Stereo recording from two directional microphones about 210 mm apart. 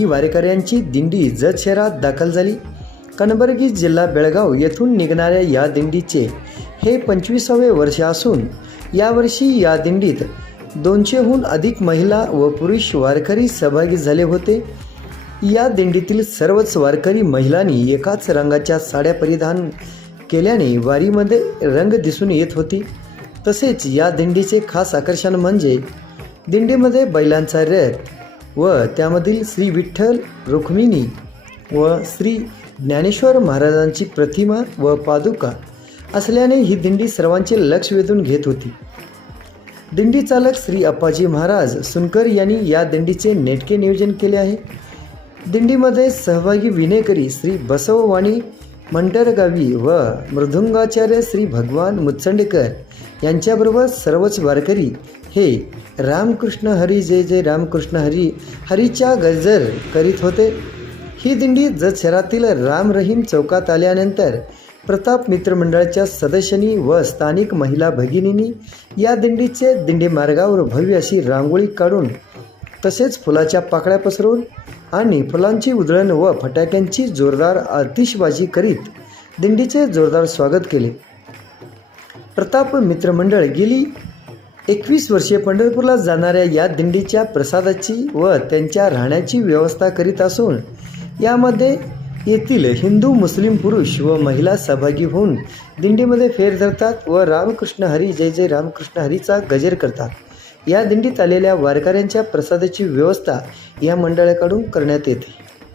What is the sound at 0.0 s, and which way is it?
Speech, 20° left (ahead or behind).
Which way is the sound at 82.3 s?
15° left (ahead or behind).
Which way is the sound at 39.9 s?
20° left (ahead or behind).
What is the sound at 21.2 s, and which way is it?
Speech, 20° left (ahead or behind).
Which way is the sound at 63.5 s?
20° left (ahead or behind).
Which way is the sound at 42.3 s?
20° left (ahead or behind).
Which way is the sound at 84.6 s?
20° left (ahead or behind).